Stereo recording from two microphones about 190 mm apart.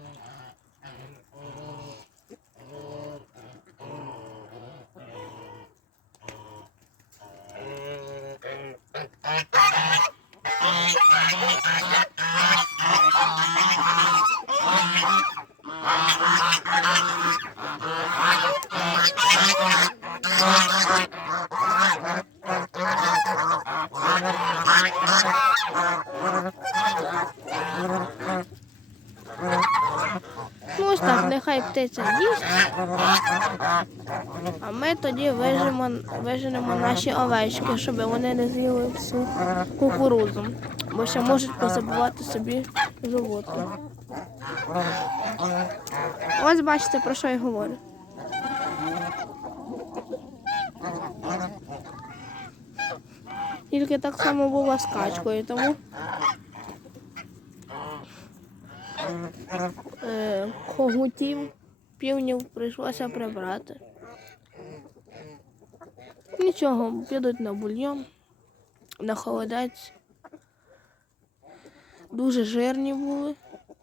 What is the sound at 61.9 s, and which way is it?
Speech, 5° left (ahead or behind).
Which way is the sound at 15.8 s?
10° right (ahead or behind).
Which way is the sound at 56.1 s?
40° right (ahead or behind).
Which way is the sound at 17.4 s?
10° right (ahead or behind).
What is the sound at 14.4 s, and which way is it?
Goose, 40° right (ahead or behind).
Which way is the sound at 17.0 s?
25° right (ahead or behind).